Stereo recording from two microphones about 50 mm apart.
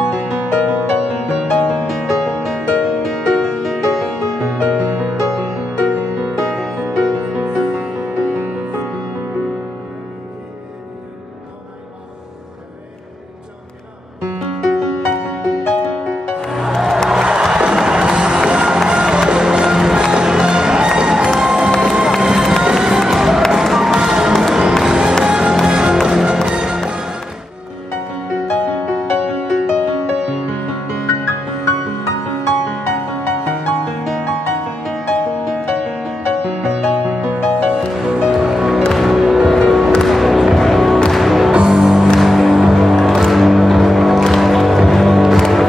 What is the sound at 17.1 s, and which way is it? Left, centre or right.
Music, centre.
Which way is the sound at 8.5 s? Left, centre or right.
Centre.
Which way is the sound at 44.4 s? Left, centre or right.
Centre.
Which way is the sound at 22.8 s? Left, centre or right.
Centre.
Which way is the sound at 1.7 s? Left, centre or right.
Centre.